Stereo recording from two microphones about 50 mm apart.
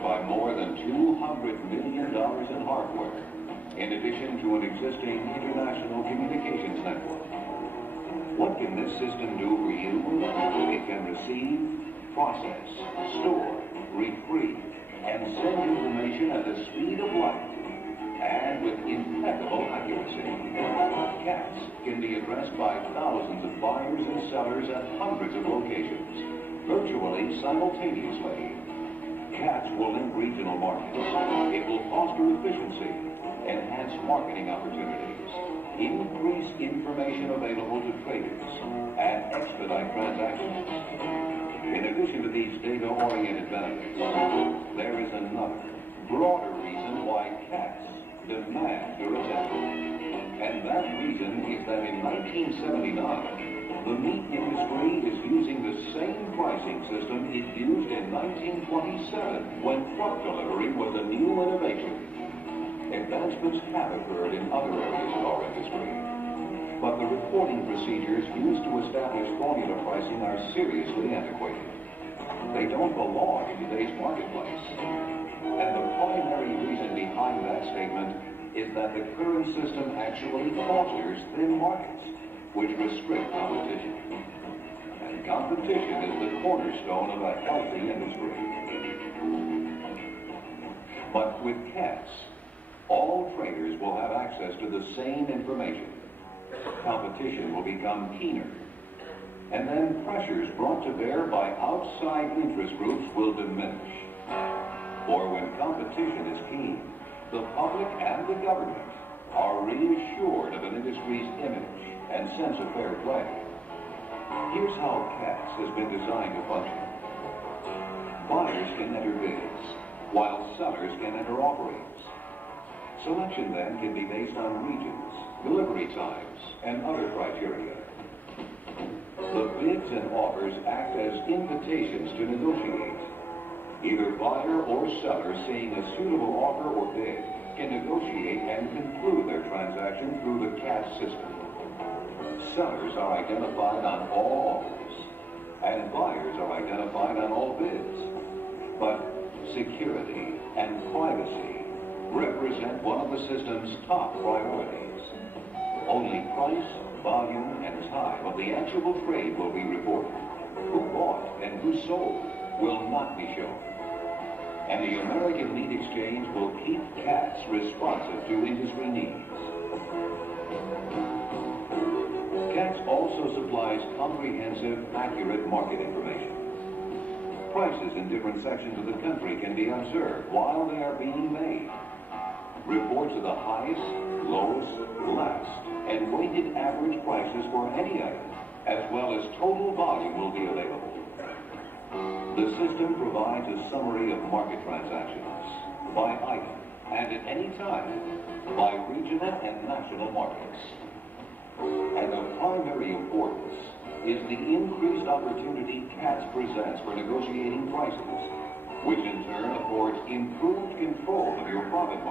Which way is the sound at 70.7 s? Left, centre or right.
Left.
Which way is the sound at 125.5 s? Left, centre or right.
Left.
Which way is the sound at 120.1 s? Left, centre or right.
Left.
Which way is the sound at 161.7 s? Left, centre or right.
Left.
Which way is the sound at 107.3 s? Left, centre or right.
Left.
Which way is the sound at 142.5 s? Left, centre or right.
Left.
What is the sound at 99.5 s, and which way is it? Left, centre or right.
A man's voice, left.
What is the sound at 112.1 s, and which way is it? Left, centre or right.
A man's voice, left.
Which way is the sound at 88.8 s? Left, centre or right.
Left.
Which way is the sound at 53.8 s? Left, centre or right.
Left.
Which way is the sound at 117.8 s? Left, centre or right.
Left.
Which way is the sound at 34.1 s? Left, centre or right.
Left.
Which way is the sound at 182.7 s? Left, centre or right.
Left.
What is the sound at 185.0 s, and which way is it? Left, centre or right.
Speech, left.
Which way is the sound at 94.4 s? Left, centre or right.
Left.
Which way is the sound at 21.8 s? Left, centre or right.
Left.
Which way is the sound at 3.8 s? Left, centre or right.
Left.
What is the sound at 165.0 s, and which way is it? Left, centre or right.
Music, left.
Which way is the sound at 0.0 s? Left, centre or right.
Left.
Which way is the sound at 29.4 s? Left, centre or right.
Left.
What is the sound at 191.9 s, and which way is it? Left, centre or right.
Speech, left.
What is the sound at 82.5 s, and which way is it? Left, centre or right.
Speech, left.